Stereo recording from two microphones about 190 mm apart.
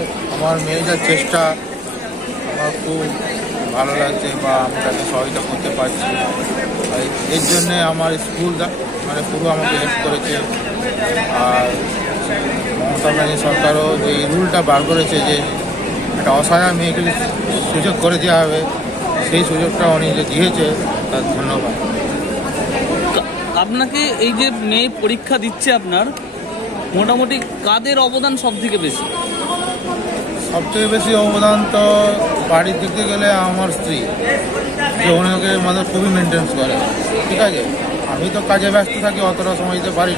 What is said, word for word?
আমার মেয়েটার চেষ্টা আমার খুব ভালো লাগছে বা আমি তাকে সহায়তা করতে পারছি। এর জন্যে আমার স্কুল মানে পুরো আমাকে হেল্প করেছে। আর মমতা ব্যানার্জি সরকারও যে রুলটা বার করেছে যে একটা অসহায় মেয়েকে সুযোগ করে দেওয়া হবে, সেই সুযোগটা উনি যে দিয়েছে তার ধন্যবাদ। আপনাকে এই যে মেয়ে পরীক্ষা দিচ্ছে, আপনার মোটামুটি কাদের অবদান সব থেকে বেশি? সব থেকে বেশি অবদান তো বাড়ির দিক থেকে গেলে আমার স্ত্রী, যে উনি ওকে মানে খুবই মেনটেন্স করে। ঠিক আছে, আমি তো কাজে ব্যস্ত থাকি, অতটা সময় দিতে পারি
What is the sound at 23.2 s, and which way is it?
Speech, 55° left (ahead or behind).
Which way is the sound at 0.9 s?
Centre (ahead or behind).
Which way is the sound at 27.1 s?
60° left (ahead or behind).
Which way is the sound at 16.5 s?
Centre (ahead or behind).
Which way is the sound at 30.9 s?
Centre (ahead or behind).